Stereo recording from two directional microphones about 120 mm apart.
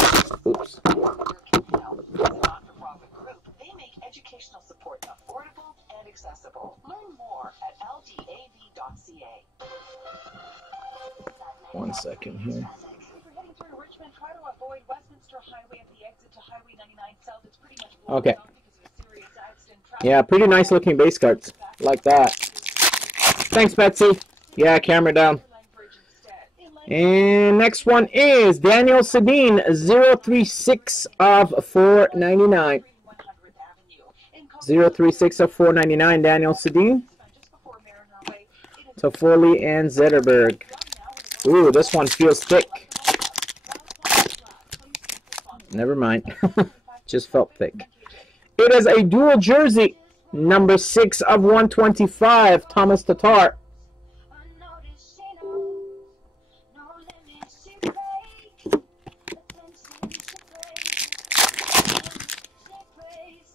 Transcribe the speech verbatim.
Oops. They make educational support affordable and accessible. Learn more at L D A V dot C A. One second here. Okay. Yeah, pretty nice looking base cards. Like that. Thanks, Betsy. Yeah, camera down. And next one is Daniel Sedin, zero three six of four ninety-nine. zero three six of four ninety-nine, Daniel Sedin. Toffoli and Zetterberg. Ooh, this one feels thick. Never mind. Just felt thick. It is a dual jersey. Number six of one twenty-five, Thomas Tatar.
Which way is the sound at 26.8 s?
5° left (ahead or behind).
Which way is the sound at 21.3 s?
5° right (ahead or behind).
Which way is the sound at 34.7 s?
Centre (ahead or behind).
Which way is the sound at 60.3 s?
5° right (ahead or behind).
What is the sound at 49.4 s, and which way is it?
Speech, 5° right (ahead or behind).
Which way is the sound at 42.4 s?
Centre (ahead or behind).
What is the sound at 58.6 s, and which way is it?
Chopping, 25° right (ahead or behind).